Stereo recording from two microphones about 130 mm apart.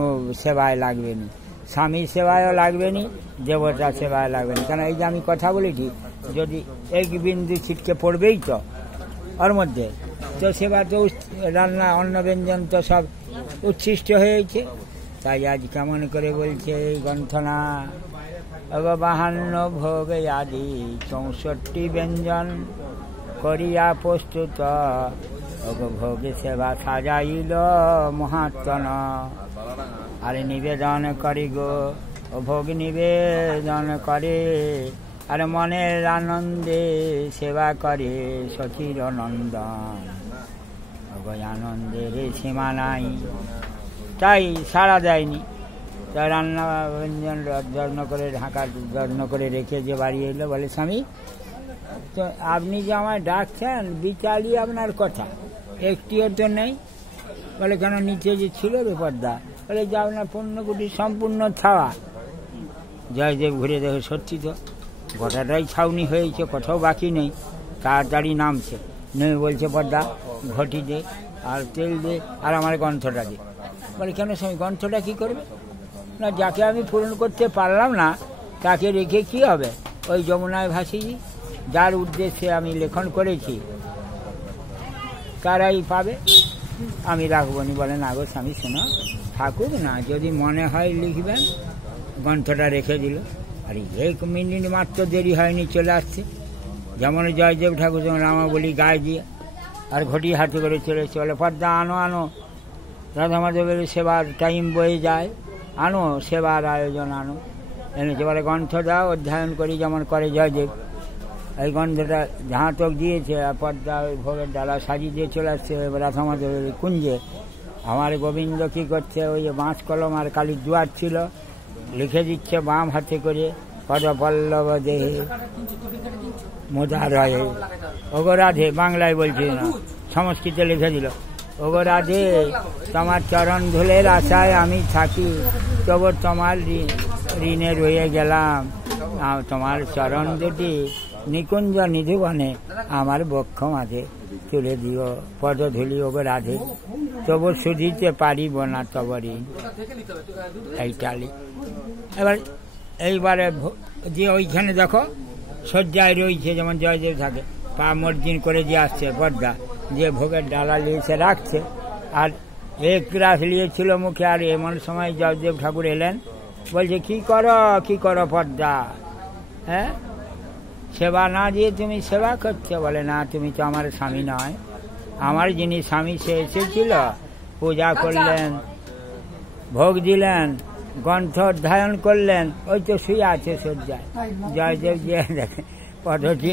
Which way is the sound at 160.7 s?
25° right (ahead or behind).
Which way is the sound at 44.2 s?
5° right (ahead or behind).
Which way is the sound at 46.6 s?
Centre (ahead or behind).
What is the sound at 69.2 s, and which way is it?
Speech, 25° right (ahead or behind).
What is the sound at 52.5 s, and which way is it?
Speech, 15° right (ahead or behind).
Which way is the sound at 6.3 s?
10° right (ahead or behind).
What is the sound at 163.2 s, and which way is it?
Speech, 15° right (ahead or behind).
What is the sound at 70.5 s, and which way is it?
Speech, 10° right (ahead or behind).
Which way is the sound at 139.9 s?
10° right (ahead or behind).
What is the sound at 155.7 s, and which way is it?
A man's voice, 80° right.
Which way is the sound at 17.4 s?
20° right (ahead or behind).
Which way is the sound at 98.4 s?
90° right.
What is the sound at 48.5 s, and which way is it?
Speech, 25° right (ahead or behind).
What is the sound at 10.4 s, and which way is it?
Speech, 90° right.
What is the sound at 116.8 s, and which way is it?
A man's voice, 25° right (ahead or behind).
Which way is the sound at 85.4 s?
10° right (ahead or behind).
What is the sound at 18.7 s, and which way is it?
Speech, 10° right (ahead or behind).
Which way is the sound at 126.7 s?
15° right (ahead or behind).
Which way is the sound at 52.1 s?
30° right (ahead or behind).